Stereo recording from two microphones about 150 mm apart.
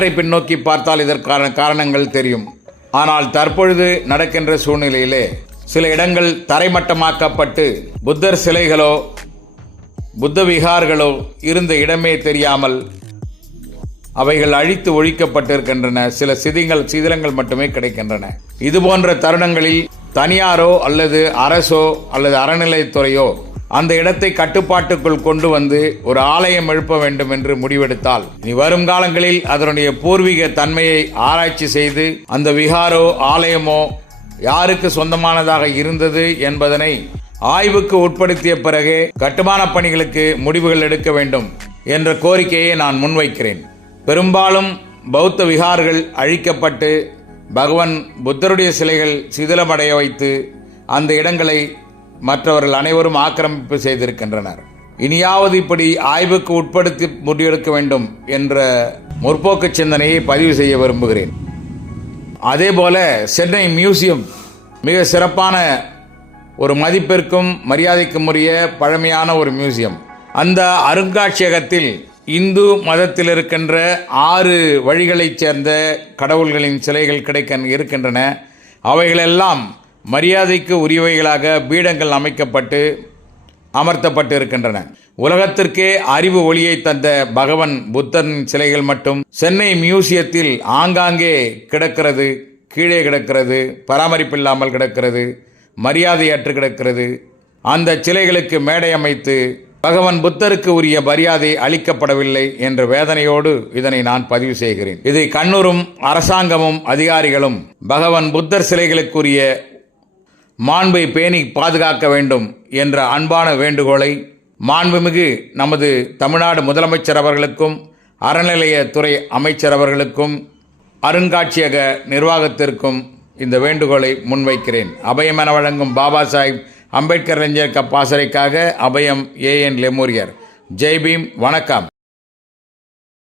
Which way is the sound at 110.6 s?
10° left (ahead or behind).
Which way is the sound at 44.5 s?
15° left (ahead or behind).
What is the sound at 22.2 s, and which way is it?
A man's voice, 15° left (ahead or behind).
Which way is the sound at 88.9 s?
10° left (ahead or behind).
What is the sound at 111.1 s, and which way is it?
A man's voice, 10° left (ahead or behind).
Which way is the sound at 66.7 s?
15° left (ahead or behind).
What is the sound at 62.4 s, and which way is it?
A man's voice, 15° left (ahead or behind).